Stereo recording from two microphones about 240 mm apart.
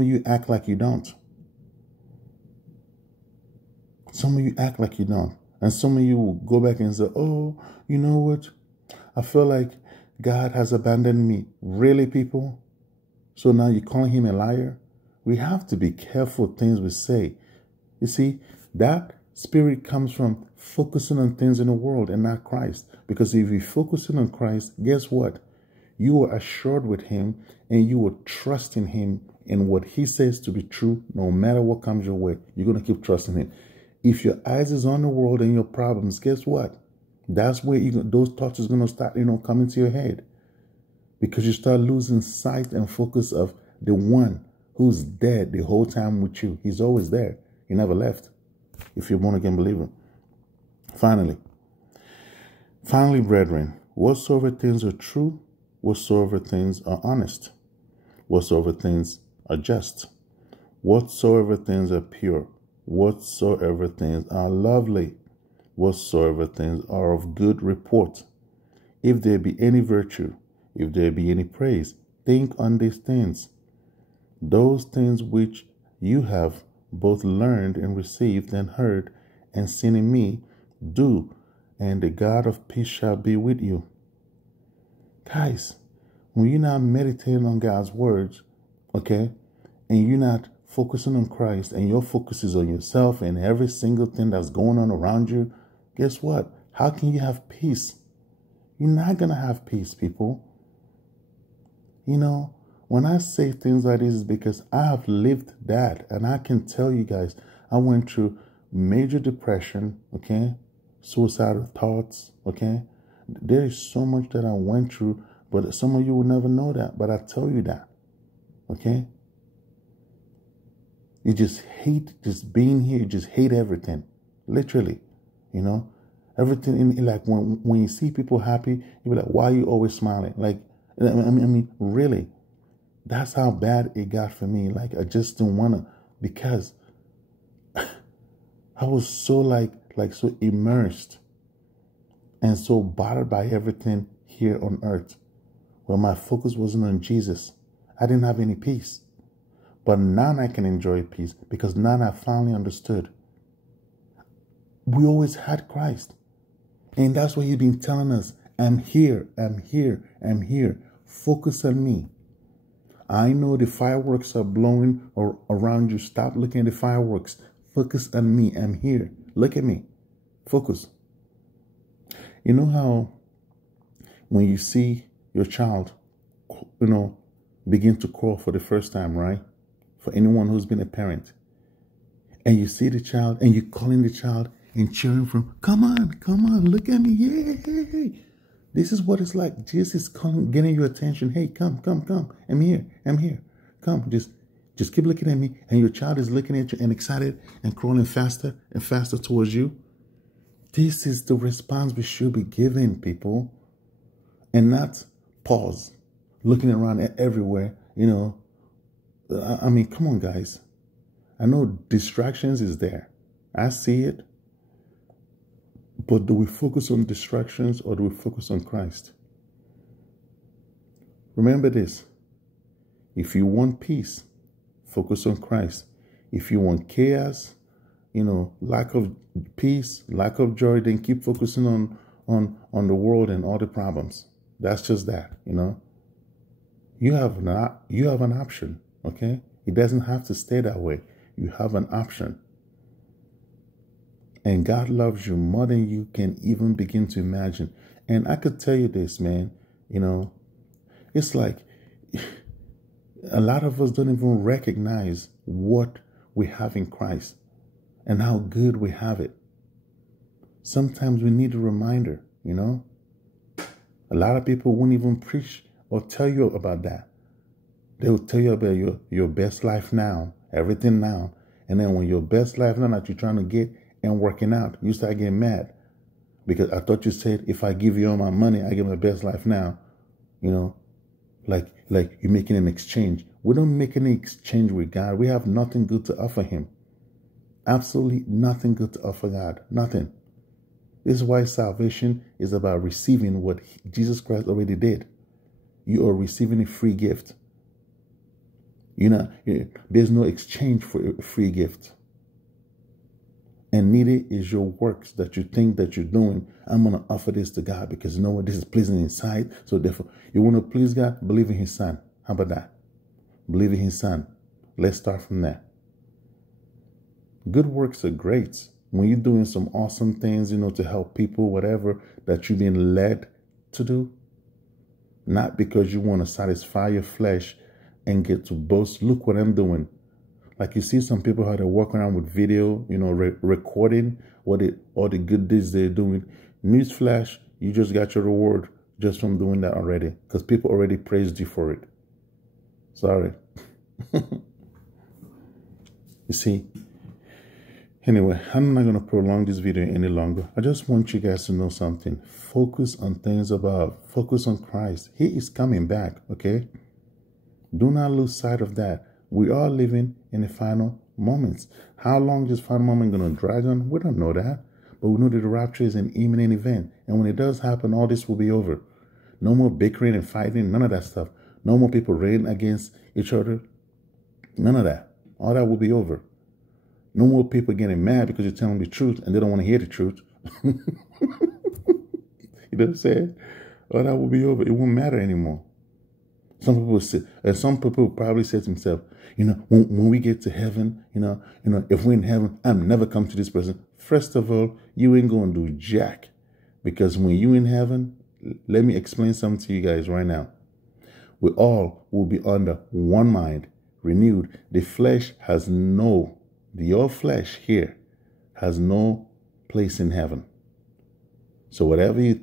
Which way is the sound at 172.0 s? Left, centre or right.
Centre.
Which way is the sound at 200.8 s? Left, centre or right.
Centre.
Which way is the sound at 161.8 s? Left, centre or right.
Centre.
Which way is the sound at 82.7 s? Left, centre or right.
Centre.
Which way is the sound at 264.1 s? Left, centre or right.
Centre.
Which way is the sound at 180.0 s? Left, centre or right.
Centre.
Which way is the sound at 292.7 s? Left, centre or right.
Centre.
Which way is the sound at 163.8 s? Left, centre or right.
Right.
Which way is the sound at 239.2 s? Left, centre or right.
Centre.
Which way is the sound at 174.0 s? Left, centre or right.
Centre.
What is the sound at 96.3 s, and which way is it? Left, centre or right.
Speech, centre.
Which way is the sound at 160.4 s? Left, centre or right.
Centre.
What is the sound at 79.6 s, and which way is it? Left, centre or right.
Speech, centre.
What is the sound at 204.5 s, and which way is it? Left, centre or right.
Speech, centre.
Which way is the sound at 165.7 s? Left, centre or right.
Centre.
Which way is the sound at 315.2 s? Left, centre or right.
Centre.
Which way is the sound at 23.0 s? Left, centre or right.
Centre.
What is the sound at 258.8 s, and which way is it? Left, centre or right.
Speech, centre.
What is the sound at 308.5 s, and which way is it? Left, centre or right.
Speech, centre.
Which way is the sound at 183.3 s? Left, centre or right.
Centre.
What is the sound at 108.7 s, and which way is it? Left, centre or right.
Speech, centre.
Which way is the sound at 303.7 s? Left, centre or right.
Centre.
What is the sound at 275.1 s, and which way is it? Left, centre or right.
Speech, centre.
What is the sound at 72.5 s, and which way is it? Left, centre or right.
Speech, centre.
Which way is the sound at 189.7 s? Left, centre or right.
Right.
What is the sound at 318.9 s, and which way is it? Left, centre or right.
Speech, centre.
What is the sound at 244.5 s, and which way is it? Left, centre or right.
Speech, centre.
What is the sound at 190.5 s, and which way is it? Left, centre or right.
Speech, centre.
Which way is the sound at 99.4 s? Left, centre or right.
Centre.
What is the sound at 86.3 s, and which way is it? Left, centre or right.
Speech, centre.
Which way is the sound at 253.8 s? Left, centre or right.
Right.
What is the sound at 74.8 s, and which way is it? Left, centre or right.
Speech, centre.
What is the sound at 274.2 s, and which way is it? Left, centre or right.
Speech, centre.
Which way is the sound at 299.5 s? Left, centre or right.
Centre.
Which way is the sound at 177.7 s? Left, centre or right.
Centre.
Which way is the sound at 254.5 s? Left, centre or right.
Centre.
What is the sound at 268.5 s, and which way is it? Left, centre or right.
Speech, centre.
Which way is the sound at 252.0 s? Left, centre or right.
Centre.